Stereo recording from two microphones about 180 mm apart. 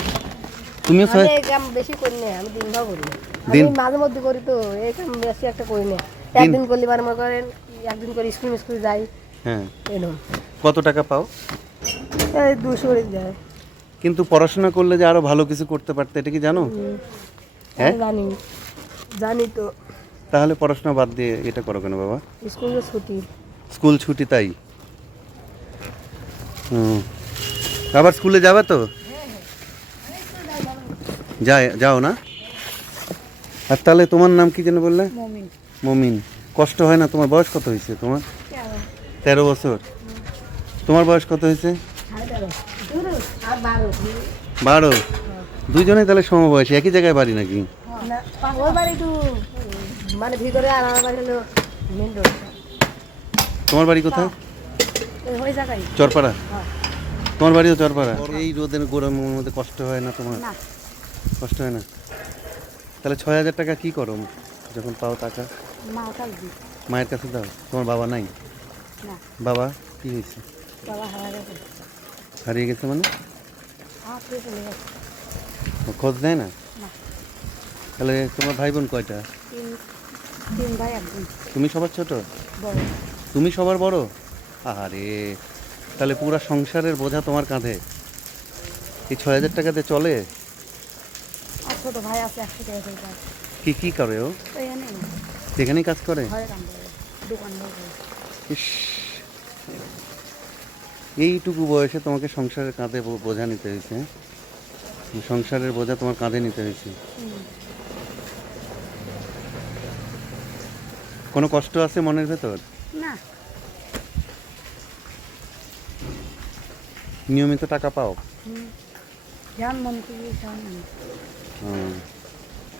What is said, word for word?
তুমিও ছয় এই কাম বেশি করি না আমি দিন ভাগ করি আমি মাঝে মধ্যে করি তো এই কাম বেশি একটা করি না একদিন করলে বার মনে করেন একদিন করে স্কুল স্কুল যাই হ্যাঁ এরকম কত টাকা পাও এই দুশো করে যায় কিন্তু পড়াশোনা করলে যে আরো ভালো কিছু করতে পারতে এটা কি জানো হ্যাঁ জানি জানি তো তাহলে পড়াশোনা বাদ দিয়ে এটা করো কেন বাবা স্কুল ছুটি স্কুল ছুটি তাই হুম আবার স্কুলে যাবে তো যাই যাও না আর তাহলে তোমার নাম কি যেন বললে মমিন মমিন কষ্ট হয় না তোমার বয়স কত হয়েছে তোমার তেরো বছর তোমার বয়স কত হয়েছে বারো দুইজনেই তাহলে সমবয়সী একই জায়গায় বাড়ি নাকি তোমার বাড়ি কোথায় চরপাড়া তোমার বাড়িও চরপাড়া এই রোদের গরমের মধ্যে কষ্ট হয় না তোমার কষ্ট হয় না তাহলে ছয় হাজার টাকা কি করো যখন পাও টাকা মায়ের কাছে দাও তোমার বাবা নাই বাবা কি হয়েছে হারিয়ে গেছে মানে খোঁজ নেয় না তাহলে তোমার ভাই বোন কয়টা তুমি সবার ছোট তুমি সবার বড় আরে তাহলে পুরো সংসারের বোঝা তোমার কাঁধে এই ছয় হাজার টাকাতে চলে ছোট ভাই আছে একশো টাকা কি কি করে ও এখানেই কাজ করে এইটুকু বয়সে তোমাকে সংসারের কাঁধে বোঝা নিতে হয়েছে সংসারের বোঝা তোমার কাঁধে নিতে হয়েছে কোনো কষ্ট আছে মনের ভেতর না নিয়মিত টাকা পাও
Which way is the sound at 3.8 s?
15° left (ahead or behind).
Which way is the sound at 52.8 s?
5° left (ahead or behind).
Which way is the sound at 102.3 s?
5° left (ahead or behind).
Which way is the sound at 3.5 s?
Centre (ahead or behind).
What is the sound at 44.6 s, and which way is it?
Speech, 5° left (ahead or behind).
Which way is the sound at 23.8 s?
Centre (ahead or behind).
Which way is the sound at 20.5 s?
Centre (ahead or behind).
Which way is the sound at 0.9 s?
5° left (ahead or behind).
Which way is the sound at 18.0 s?
30° left (ahead or behind).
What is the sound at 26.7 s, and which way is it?
Speech, centre (ahead or behind).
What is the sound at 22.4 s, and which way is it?
Speech, 15° left (ahead or behind).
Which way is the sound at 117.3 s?
10° left (ahead or behind).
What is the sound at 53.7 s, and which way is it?
Speech, centre (ahead or behind).